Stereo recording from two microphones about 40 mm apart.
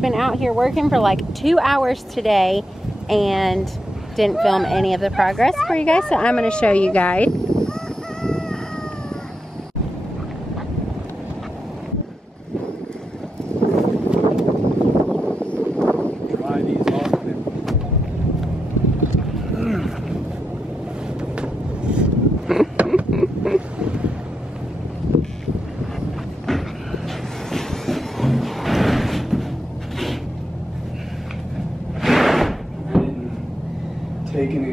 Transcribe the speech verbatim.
Been out here working for like two hours today and didn't film any of the progress for you guys, so I'm going to show you guys. Taking it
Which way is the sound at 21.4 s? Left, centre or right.
Right.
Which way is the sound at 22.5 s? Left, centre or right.
Centre.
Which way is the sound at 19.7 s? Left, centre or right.
Centre.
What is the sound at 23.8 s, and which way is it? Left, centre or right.
Wind noise, right.